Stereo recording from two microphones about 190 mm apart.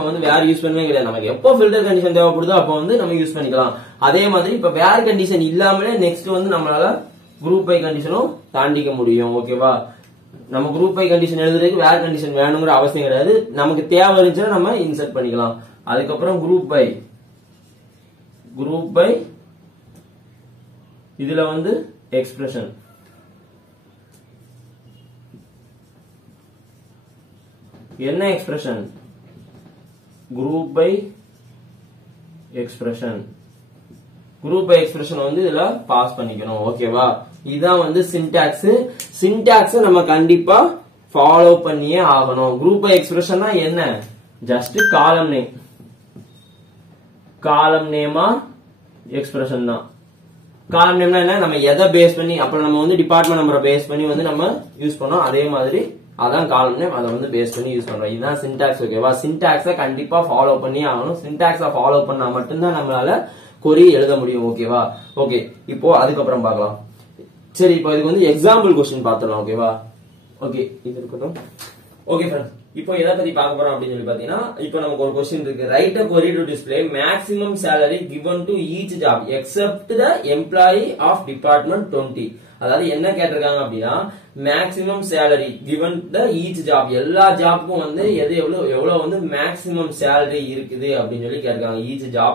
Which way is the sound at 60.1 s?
20° right (ahead or behind).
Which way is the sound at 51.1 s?
20° right (ahead or behind).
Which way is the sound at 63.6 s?
20° right (ahead or behind).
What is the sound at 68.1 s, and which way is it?
Speech, 25° right (ahead or behind).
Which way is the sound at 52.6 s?
20° right (ahead or behind).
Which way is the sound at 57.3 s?
20° right (ahead or behind).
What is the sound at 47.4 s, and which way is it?
Mantra, 10° right (ahead or behind).